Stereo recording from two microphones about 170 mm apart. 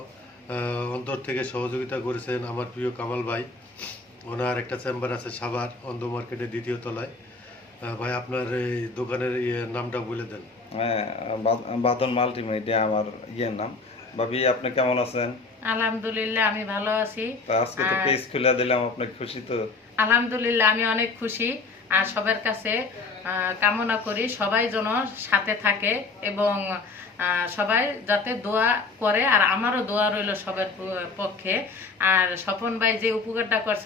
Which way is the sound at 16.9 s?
10° right (ahead or behind).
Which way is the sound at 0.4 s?
10° left (ahead or behind).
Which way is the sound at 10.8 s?
35° left (ahead or behind).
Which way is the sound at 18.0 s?
35° left (ahead or behind).